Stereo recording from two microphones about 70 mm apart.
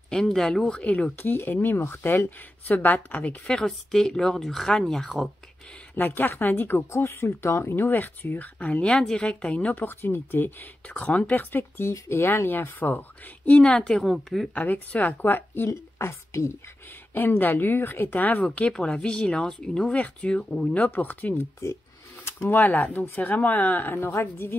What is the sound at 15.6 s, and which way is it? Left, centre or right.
Speech, left.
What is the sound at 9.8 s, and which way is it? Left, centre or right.
Speech, left.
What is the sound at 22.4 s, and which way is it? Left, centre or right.
A woman's voice, left.